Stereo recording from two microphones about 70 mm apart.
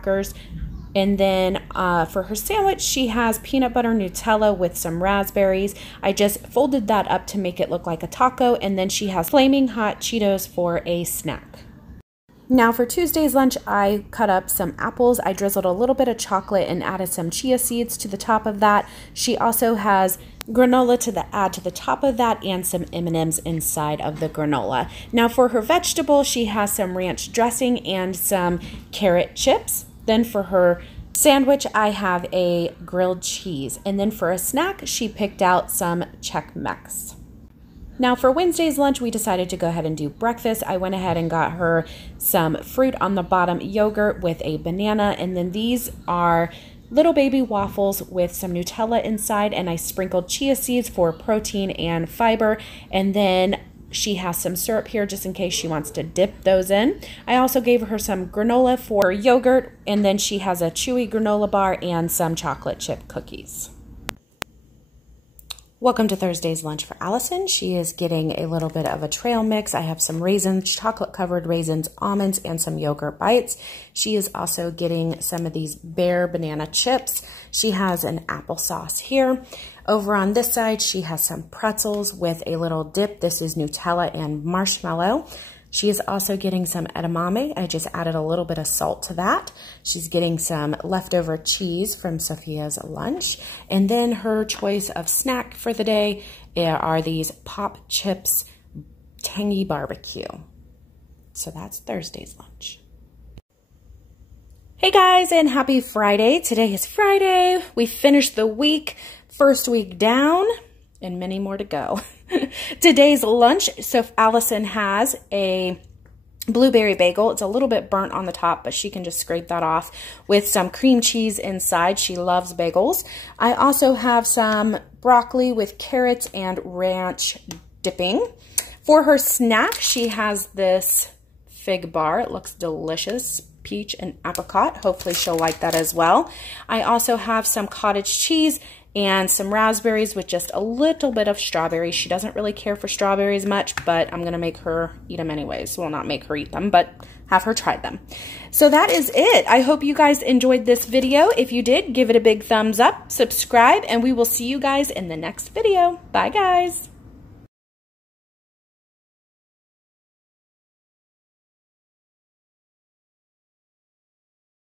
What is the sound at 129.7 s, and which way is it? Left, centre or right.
A woman's voice, left.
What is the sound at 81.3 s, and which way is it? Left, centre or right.
A woman's voice, left.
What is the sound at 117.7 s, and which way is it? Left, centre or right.
A woman's voice, left.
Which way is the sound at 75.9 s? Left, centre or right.
Centre.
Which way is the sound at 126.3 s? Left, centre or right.
Left.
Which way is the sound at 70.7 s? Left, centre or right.
Left.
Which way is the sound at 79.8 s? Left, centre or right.
Left.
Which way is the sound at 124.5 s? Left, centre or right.
Left.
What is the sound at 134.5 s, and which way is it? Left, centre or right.
Speech, left.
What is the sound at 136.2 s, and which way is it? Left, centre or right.
A woman's voice, left.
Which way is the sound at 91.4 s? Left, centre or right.
Left.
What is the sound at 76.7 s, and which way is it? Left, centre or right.
A woman's voice, left.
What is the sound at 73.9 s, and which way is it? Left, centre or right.
A woman's voice, left.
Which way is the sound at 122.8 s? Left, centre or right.
Left.